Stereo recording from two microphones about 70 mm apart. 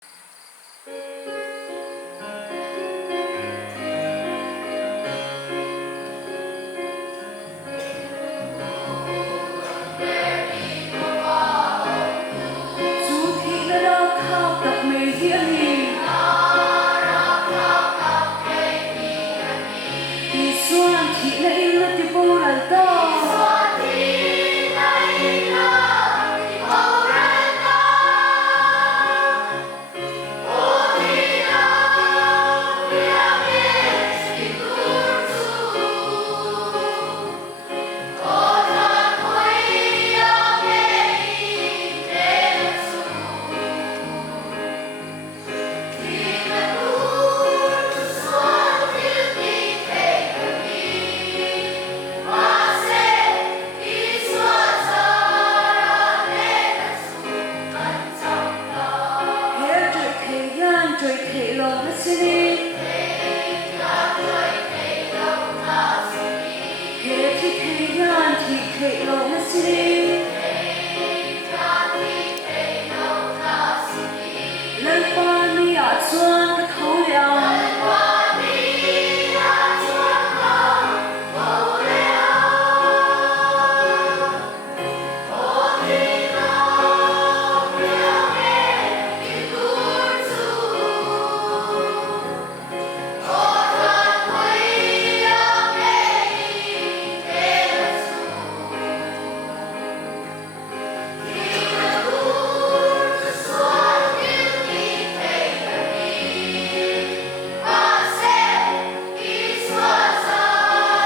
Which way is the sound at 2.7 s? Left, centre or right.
Right.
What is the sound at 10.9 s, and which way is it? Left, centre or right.
Music, right.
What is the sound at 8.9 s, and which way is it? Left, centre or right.
Music, right.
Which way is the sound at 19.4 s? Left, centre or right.
Right.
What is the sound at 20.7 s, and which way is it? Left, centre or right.
Music, right.